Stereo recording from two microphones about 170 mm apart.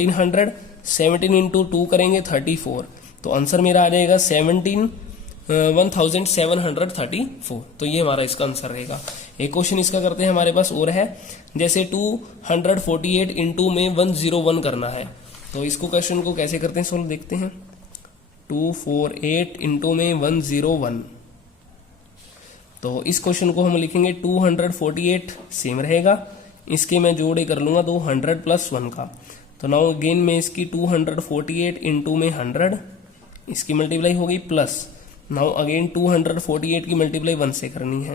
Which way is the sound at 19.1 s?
50° left (ahead or behind).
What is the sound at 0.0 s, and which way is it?
Speech, 45° left (ahead or behind).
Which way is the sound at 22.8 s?
50° left (ahead or behind).